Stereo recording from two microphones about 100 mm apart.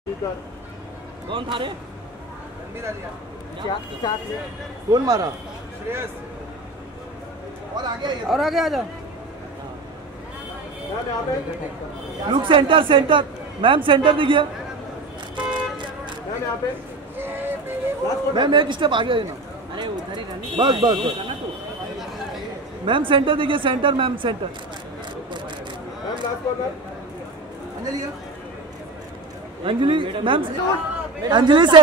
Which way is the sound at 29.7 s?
55° right (ahead or behind).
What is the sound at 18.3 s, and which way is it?
Speech, 50° right (ahead or behind).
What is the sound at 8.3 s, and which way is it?
Speech, centre (ahead or behind).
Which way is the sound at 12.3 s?
60° right (ahead or behind).